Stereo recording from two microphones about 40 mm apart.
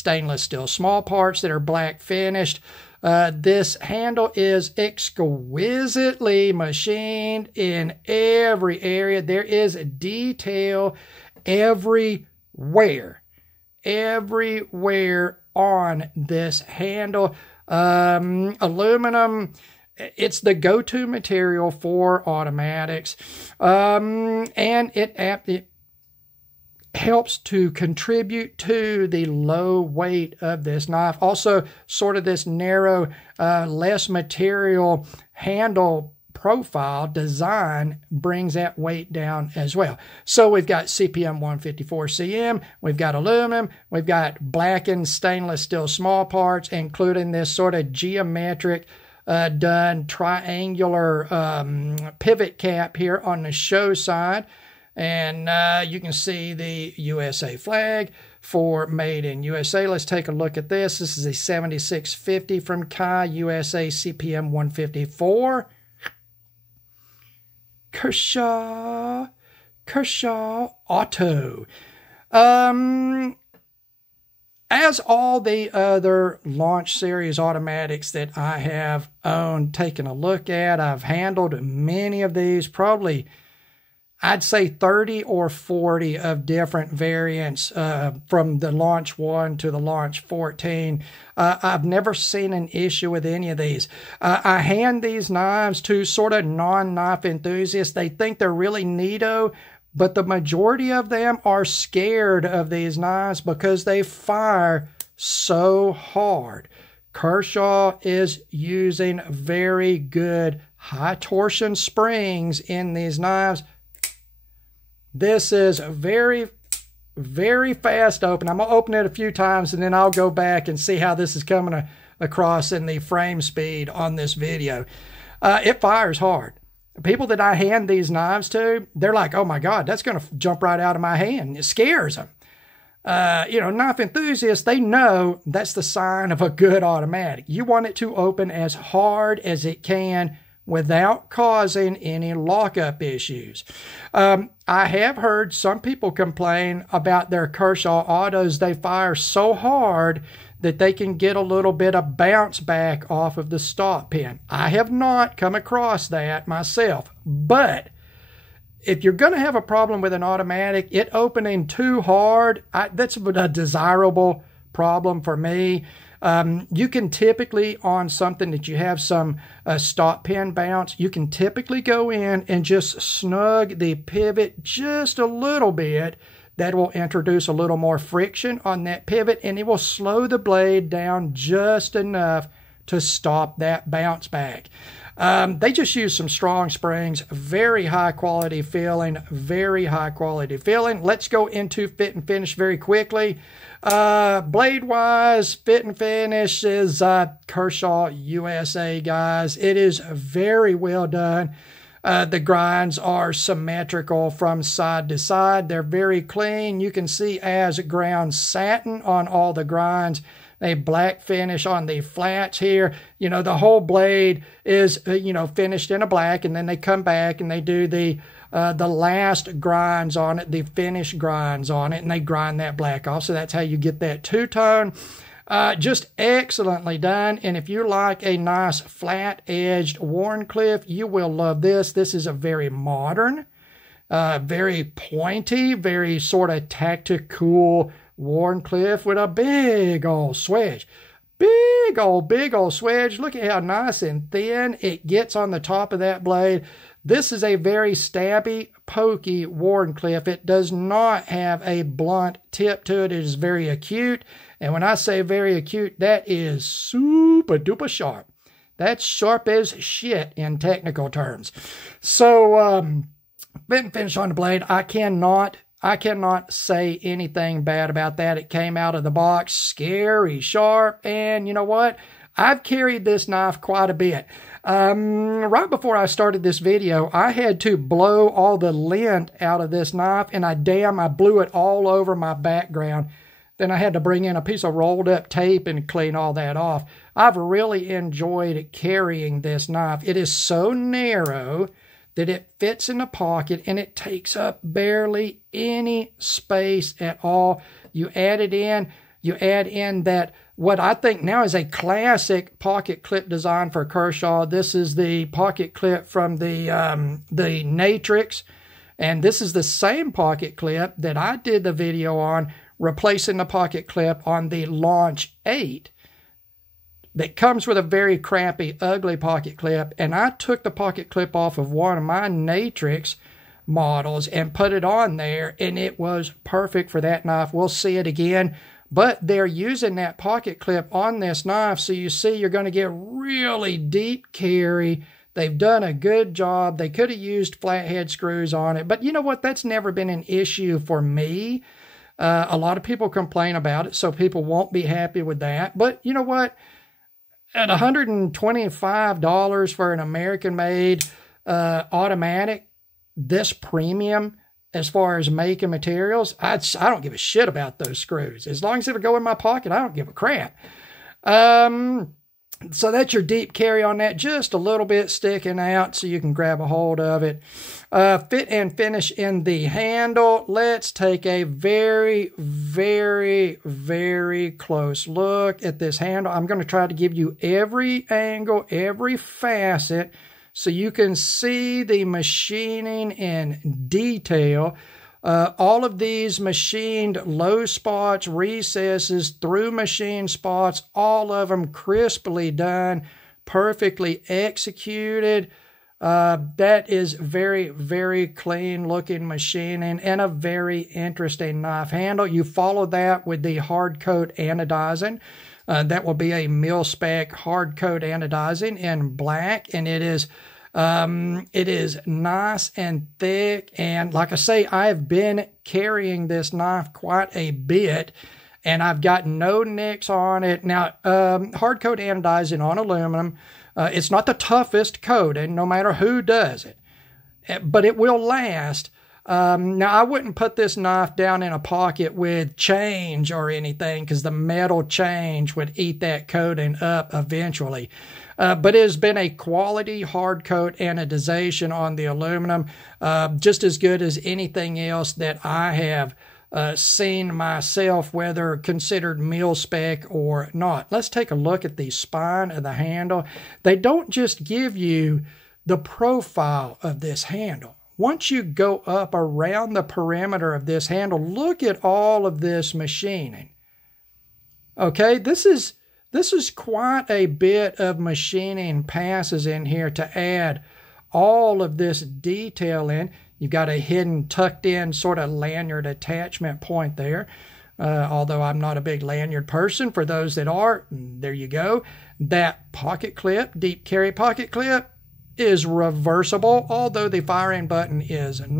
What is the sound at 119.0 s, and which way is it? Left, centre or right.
Speech, right.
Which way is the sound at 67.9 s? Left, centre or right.
Right.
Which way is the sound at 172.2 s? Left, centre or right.
Right.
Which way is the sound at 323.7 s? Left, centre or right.
Right.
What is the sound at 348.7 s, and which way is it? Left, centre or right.
Speech, right.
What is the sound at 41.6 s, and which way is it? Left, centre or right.
Speech, right.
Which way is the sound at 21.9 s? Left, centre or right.
Right.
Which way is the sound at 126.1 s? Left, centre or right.
Right.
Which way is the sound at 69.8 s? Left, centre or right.
Centre.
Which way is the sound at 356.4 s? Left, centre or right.
Centre.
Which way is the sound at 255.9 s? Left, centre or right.
Right.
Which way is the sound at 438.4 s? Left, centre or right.
Right.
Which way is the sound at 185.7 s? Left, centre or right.
Right.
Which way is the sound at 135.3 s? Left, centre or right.
Centre.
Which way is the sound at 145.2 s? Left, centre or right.
Right.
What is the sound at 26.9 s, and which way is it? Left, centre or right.
Speech, right.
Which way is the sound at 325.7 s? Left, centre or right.
Right.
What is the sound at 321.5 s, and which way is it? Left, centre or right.
Speech, right.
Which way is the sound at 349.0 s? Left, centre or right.
Right.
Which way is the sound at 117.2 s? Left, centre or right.
Right.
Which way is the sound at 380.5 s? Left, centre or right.
Right.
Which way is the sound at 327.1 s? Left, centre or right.
Centre.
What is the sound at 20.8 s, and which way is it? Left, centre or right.
Speech, right.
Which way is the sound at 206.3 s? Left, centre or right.
Centre.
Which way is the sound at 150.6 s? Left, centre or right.
Right.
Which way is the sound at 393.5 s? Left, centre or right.
Centre.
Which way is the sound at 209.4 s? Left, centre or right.
Right.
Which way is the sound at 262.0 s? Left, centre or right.
Right.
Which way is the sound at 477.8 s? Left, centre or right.
Centre.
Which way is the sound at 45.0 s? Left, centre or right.
Centre.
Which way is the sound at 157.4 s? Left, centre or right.
Right.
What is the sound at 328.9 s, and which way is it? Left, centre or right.
Speech, centre.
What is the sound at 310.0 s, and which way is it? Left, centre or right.
Speech, right.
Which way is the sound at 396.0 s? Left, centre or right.
Right.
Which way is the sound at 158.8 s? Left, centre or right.
Right.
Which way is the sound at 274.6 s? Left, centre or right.
Right.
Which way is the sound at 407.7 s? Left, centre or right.
Right.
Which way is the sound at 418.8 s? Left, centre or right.
Right.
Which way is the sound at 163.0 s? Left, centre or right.
Right.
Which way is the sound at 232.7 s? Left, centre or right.
Right.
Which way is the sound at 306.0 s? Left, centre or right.
Right.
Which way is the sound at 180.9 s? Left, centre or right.
Right.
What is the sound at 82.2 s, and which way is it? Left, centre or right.
Speech, right.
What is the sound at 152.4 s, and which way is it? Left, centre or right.
A man's voice, right.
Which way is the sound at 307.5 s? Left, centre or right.
Right.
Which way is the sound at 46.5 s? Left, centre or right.
Centre.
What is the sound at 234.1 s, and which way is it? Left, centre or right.
Speech, right.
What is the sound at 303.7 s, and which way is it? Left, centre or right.
Speech, right.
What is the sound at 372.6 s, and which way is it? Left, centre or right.
Speech, centre.